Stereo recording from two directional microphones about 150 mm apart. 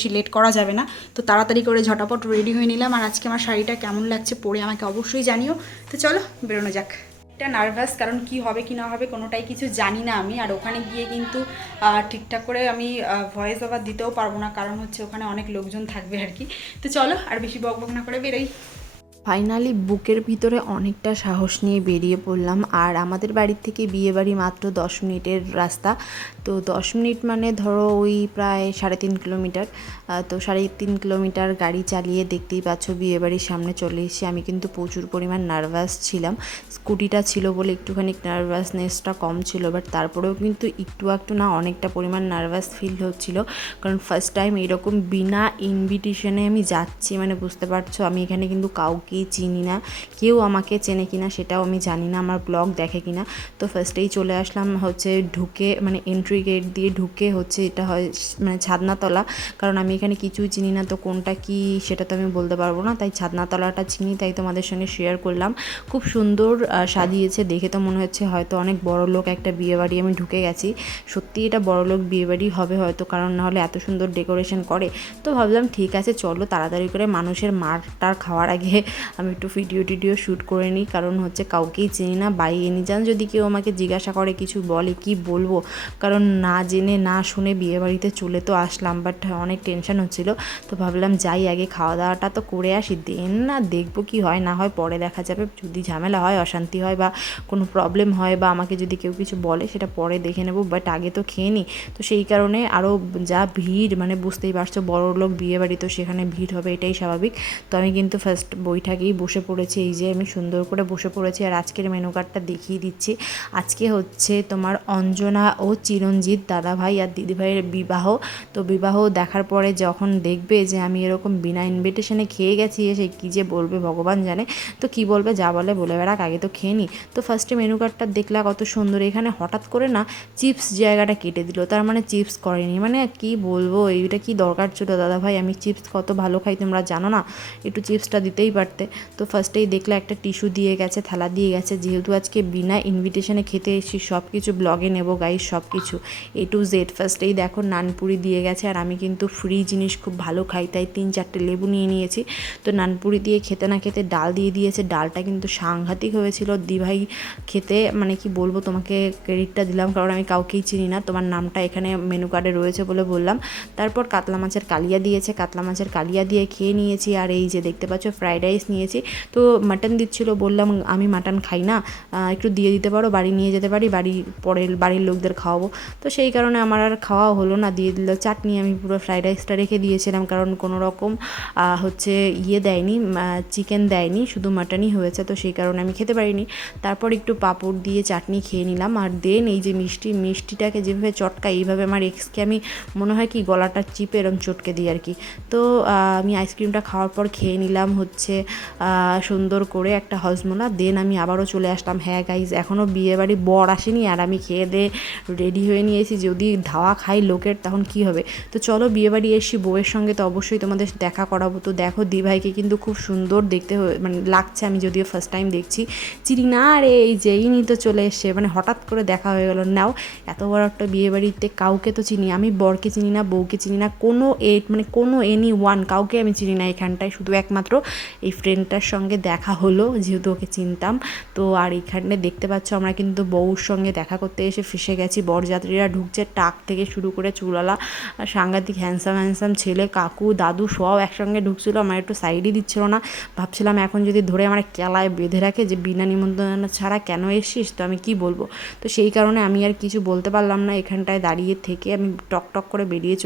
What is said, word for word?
Late করা যাবে না, তো তাড়াতাড়ি করে ঝটাপট রেডি হয়ে নিলাম। আর আজকে আমার শাড়িটা কেমন লাগছে পরে আমাকে অবশ্যই জানিও। তো চলো বেরোনো যাক। এটা নার্ভাস, কারণ কি হবে কি না হবে কোনোটাই কিছু জানি না আমি। আর ওখানে গিয়ে কিন্তু ঠিকঠাক করে আমি ভয়েস ওভার দিতেও পারবো না, কারণ হচ্ছে ওখানে অনেক লোকজন থাকবে আর কি। তো চলো আর বেশি বক বক না করে বেরোই। ফাইনালি বুকের ভিতরে অনেকটা সাহস নিয়ে বেরিয়ে পড়লাম। আর আমাদের বাড়ির থেকে বিয়েবাড়ি মাত্র দশ মিনিটের রাস্তা। তো দশ মিনিট মানে ধরো ওই প্রায় সাড়ে তিন কিলোমিটার। তো সাড়ে তিন কিলোমিটার গাড়ি চালিয়ে দেখতেই পাচ্ছ বিয়েবাড়ির সামনে চলে এসেছি। আমি কিন্তু প্রচুর পরিমাণ নার্ভাস ছিলাম, স্কুটিটা ছিল বলে একটুখানি নার্ভাসনেসটা কম ছিল, বাট তারপরেও কিন্তু একটু একটু না অনেকটা পরিমাণ নার্ভাস ফিল হচ্ছিল, কারণ ফার্স্ট টাইম এরকম বিনা ইনভিটেশনে আমি যাচ্ছি। মানে বুঝতে পারছো আমি এখানে কিন্তু কাউকে চিনি না, কেউ আমাকে চেনে কিনা সেটাও আমি জানি না, আমার ব্লগ দেখে কিনা। তো ফার্স্টেই চলে আসলাম হচ্ছে ঢুকে, মানে এন্ট্রি গেট দিয়ে ঢুকে হচ্ছে এটা হয় মানে ছাদনাতলা, কারণ আমি এখানে কিছুই চিনি না, তো কোনটা কি সেটা তো আমি বলতে পারবো না, তাই ছাদনাতলাটা চিনি, তাই তোমাদের সঙ্গে শেয়ার করলাম। খুব সুন্দর সাজিয়েছে, দেখে তো মনে হচ্ছে হয়তো অনেক বড় লোক একটা বিয়েবাড়ি আমি ঢুকে গেছি। সত্যি এটা বড় লোক বিয়েবাড়ি হবে হয়তো, কারণ নাহলে এত সুন্দর ডেকোরেশন করে। তো ভাবলাম ঠিক আছে চলো তাড়াতাড়ি করে মানুষের মারটার খাওয়ার আগে আমি একটু ভিডিও টিডিও শ্যুট করে নিই, কারণ হচ্ছে কাউকেই চিনি না। বাই এনি চান্স যদি কেউ আমাকে জিজ্ঞাসা করে কিছু বলে কি বলবো, কারণ না জেনে না শুনে বিয়েবাড়িতে চলে তো আসলাম, বাট অনেক টেনশন হচ্ছিল। তো ভাবলাম যাই আগে খাওয়া দাওয়াটা তো করে আসি, দেন না দেখবো কি হয় না হয় পরে দেখা যাবে। যদি ঝামেলা হয়, অশান্তি হয় বা কোনো প্রবলেম হয় বা আমাকে যদি কেউ কিছু বলে সেটা পরে দেখে নেব, বাট আগে তো খেয়ে নিই। তো সেই কারণে আরও যা ভিড়, মানে বুঝতেই পারছো বড় লোক বিয়েবাড়ি, তো সেখানে ভিড় হবে এটাই স্বাভাবিক। তো আমি কিন্তু ফার্স্ট বৈঠকেই বসে পড়েছি, এই যে আমি সুন্দর করে বসে পড়েছি। আর আজকের মেনু কার্ডটা দেখিয়ে দিচ্ছি। আজকে হচ্ছে তোমার অঞ্জনা ও চিরঞ্জিত দাদাভাই আর দিদিভাইয়ের বিবাহ। তো বিবাহ দেখার পরে যখন দেখবে যে আমি এরকম বিনা ইনভিটেশনে খেয়ে গেছি, এসে কী যে বলবে ভগবান জানে। তো কি বলবে, যা বলে বলে বেড়াক, আগে তো খেয়ে নিই। তো ফার্স্টে মেনু কার্ডটা দেখলা কত সুন্দর, এখানে হঠাৎ করে না চিপস জায়গাটা কেটে দিল, তার মানে চিপস করেনি। মানে কি বলবো, এইটা কি দরকার ছিল দাদাভাই, আমি চিপস কত ভালো খাই তোমরা জানো না, একটু চিপসটা দিতেই পারতে। তো ফার্স্টেই দেখলে একটা টিস্যু দিয়ে গেছে, থালা দিয়ে গেছে, যেহেতু আজকে বিনা ইনভিটেশনে খেতে এসেছি সব কিছু ব্লগে নেব গাইস, সব কিছু এ টু জেড। ফার্স্টেই দেখো নানপুরি দিয়ে গেছে, আর আমি কিন্তু ফ্রি জিনিস খুব ভালো খাই, তাই তিন চারটে লেবু নিয়ে নিয়েছি। তো নানপুরি দিয়ে খেতে না খেতে ডাল দিয়ে দিয়েছে, ডালটা কিন্তু সাংঘাতিক হয়েছিল। দিভাই খেতে মানে কি বলবো, তোমাকে ক্রেডিটটা দিলাম, কারণ আমি কাউকেই চিনি না, তোমার নামটা এখানে মেনু কার্ডে রয়েছে বলে বললাম। তারপর কাতলা মাছের কালিয়া দিয়েছে, কাতলা মাছের কালিয়া দিয়ে খেয়ে নিয়েছি। আর এই যে দেখতে পাচ্ছ ফ্রাইড রাইস নিয়েছি। তো মাটন দিচ্ছিলো, বললাম আমি মাটন খাই না, একটু দিয়ে দিতে পারো, বাড়ি নিয়ে যেতে পারি, বাড়ি পরে বাড়ির লোকদের খাওয়াবো। তো সেই কারণে আমার আর খাওয়া হলো না, দিয়ে দিল চাটনি। আমি পুরো ফ্রাইড রাইসটা রেখে দিয়েছিলাম, কারণ কোনো রকম হচ্ছে ইয়ে দেয়নি, চিকেন দেয়নি, শুধু মাটনই হয়েছে, তো সেই কারণে আমি খেতে পারিনি। তারপর একটু পাঁপড় দিয়ে চাটনি খেয়ে নিলাম। আর দেন এই যে মিষ্টি, মিষ্টিটাকে যেভাবে চটকাই, এইভাবে আমার এক্সকে আমি মনে হয় কি গলাটা চিপে এরকম চটকে দিই আর কি। তো আমি আইসক্রিমটা খাওয়ার পর খেয়ে নিলাম হচ্ছে সুন্দর করে একটা হজমোলা। দেন আমি আবারও চলে আসলাম। হ্যাঁ গাইজ, এখনও বিয়েবাড়ি বর আসেনি, আর আমি খেয়ে দিয়ে রেডি হয়ে নিয়েছি। যদি ধাওয়া খাই লোকের তখন কি হবে। তো চলো বিয়েবাড়ি এসছি, বউয়ের সঙ্গে তো অবশ্যই তোমাদের দেখা করাবো। তো দেখো দিভাইকে কিন্তু খুব সুন্দর দেখতে মানে লাগছে, আমি যদিও ফার্স্ট টাইম দেখছি, চিনি না। আর এই যেই নি তো চলে এসছে, মানে হঠাৎ করে দেখা হয়ে গেল। নাও এত বড় একটা বিয়েবাড়িতে কাউকে তো চিনি, আমি বরকে চিনি না, বউকে চিনি না, কোনো এ মানে কোনো এনি ওয়ান কাউকে আমি চিনি না এখানটায়। শুধু একমাত্র এই ফ্রেন্ডটার সঙ্গে দেখা হলো, যেহেতু ওকে চিনতাম। তো আর এখানে দেখতে পাচ্ছ আমরা কিন্তু বউর সঙ্গে দেখা করতে এসে ফেসে গেছি। বরযাত্রীরা ঢুকছে, টাক থেকে শুরু করে চুলালা সাংঘাতিক হ্যান্ডসাম হ্যান্ডসাম ছেলে, কাকু দাদু সব একসঙ্গে ঢুকছিলো। আমার একটু সাইডই দিচ্ছিল না, ভাবছিলাম এখন যদি ধরে আমার কেলায় বেঁধে রাখে যে বিনা নিমন্ত্রণ ছাড়া কেন এসছিস, তো আমি কি বলবো। তো সেই কারণে আমি আর কিছু বলতে পারলাম না, এখানটায় দাঁড়িয়ে থেকে আমি টক টক করে বেরিয়ে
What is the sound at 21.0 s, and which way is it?
A woman's voice, 30° right (ahead or behind).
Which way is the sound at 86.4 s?
20° right (ahead or behind).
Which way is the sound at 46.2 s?
10° right (ahead or behind).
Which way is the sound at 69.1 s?
30° right (ahead or behind).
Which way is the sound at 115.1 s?
20° right (ahead or behind).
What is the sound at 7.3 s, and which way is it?
A woman's voice, 10° left (ahead or behind).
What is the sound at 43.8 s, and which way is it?
A woman's voice, 5° right (ahead or behind).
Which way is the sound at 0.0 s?
30° left (ahead or behind).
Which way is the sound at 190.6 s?
15° right (ahead or behind).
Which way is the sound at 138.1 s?
25° right (ahead or behind).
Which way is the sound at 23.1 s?
25° right (ahead or behind).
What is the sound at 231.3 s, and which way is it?
A woman's voice, 10° right (ahead or behind).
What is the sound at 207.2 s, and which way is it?
A woman's voice, 25° right (ahead or behind).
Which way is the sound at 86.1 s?
5° right (ahead or behind).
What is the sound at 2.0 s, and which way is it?
A woman's voice, 20° left (ahead or behind).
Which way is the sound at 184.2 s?
15° right (ahead or behind).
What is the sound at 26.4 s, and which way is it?
A woman's voice, 15° right (ahead or behind).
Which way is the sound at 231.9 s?
25° right (ahead or behind).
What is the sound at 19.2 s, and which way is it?
A woman's voice, 25° right (ahead or behind).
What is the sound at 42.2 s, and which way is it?
Speech, 15° right (ahead or behind).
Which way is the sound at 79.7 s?
25° right (ahead or behind).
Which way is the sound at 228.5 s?
20° right (ahead or behind).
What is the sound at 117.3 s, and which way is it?
A woman's voice, 10° right (ahead or behind).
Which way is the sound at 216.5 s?
30° right (ahead or behind).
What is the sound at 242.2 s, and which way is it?
A woman's voice, 25° right (ahead or behind).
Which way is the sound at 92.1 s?
20° right (ahead or behind).